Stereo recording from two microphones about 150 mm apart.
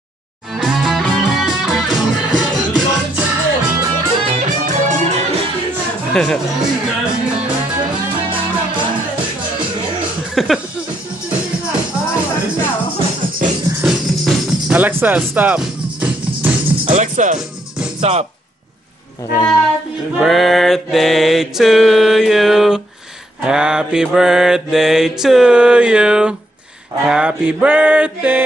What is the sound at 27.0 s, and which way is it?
Music, 5° right (ahead or behind).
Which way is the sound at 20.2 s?
Centre (ahead or behind).